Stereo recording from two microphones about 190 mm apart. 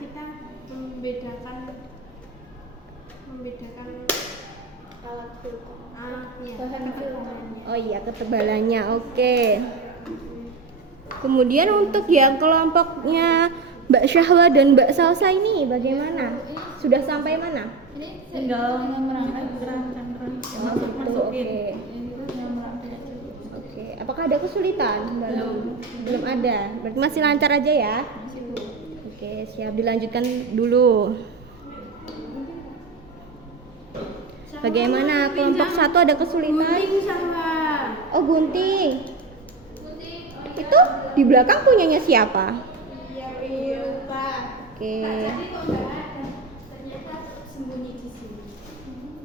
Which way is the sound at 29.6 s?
60° right (ahead or behind).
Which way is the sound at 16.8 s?
60° right (ahead or behind).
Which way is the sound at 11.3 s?
50° right (ahead or behind).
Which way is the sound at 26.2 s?
60° right (ahead or behind).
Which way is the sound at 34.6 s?
60° right (ahead or behind).